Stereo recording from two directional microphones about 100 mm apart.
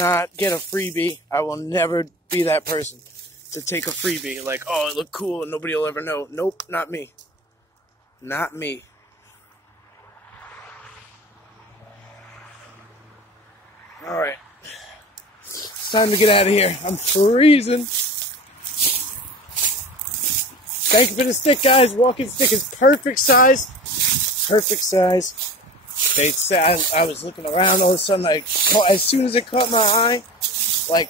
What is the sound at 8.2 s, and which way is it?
Speech, 25° left (ahead or behind).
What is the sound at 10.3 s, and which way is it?
Vehicle, 15° left (ahead or behind).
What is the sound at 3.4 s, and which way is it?
Speech, 30° left (ahead or behind).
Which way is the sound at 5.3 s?
20° left (ahead or behind).